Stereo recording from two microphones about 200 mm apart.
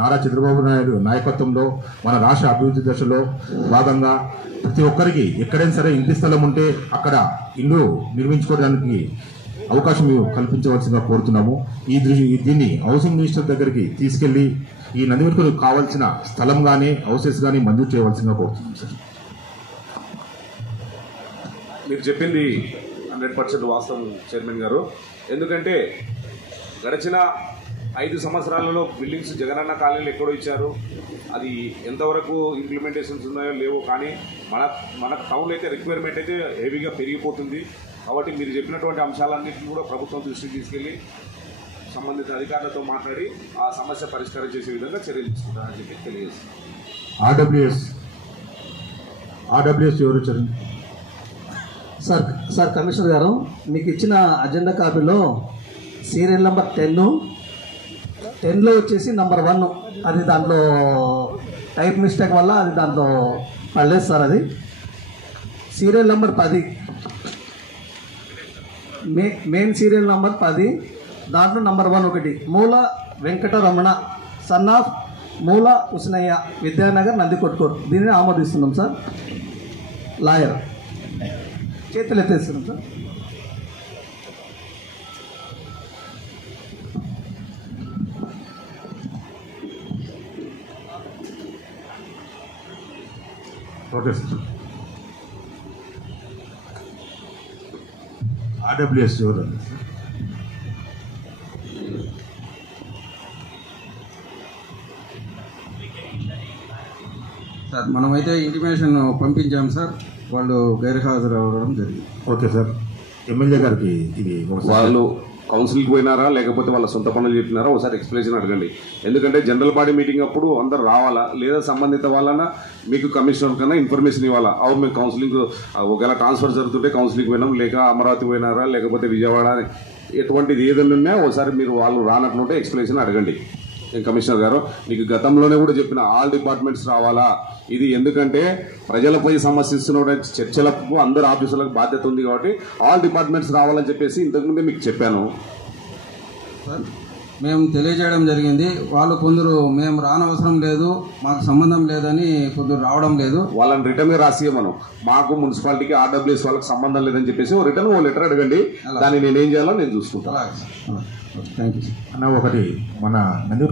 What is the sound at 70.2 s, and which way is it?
A man's voice, 60° right (ahead or behind).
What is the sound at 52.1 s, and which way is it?
A man's voice, 60° right (ahead or behind).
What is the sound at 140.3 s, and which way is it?
A man's voice, 60° right (ahead or behind).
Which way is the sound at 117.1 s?
60° right (ahead or behind).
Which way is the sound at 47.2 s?
60° right (ahead or behind).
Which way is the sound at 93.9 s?
60° right (ahead or behind).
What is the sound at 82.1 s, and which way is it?
A man's voice, 60° right (ahead or behind).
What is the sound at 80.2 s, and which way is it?
A man's voice, 60° right (ahead or behind).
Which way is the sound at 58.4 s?
60° right (ahead or behind).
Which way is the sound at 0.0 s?
65° right (ahead or behind).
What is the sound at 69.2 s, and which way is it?
A man's voice, 60° right (ahead or behind).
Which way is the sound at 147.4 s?
55° right (ahead or behind).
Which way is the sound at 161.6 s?
65° right (ahead or behind).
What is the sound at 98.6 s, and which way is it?
Speech, 60° right (ahead or behind).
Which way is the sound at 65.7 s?
60° right (ahead or behind).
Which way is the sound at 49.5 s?
55° right (ahead or behind).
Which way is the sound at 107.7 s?
60° right (ahead or behind).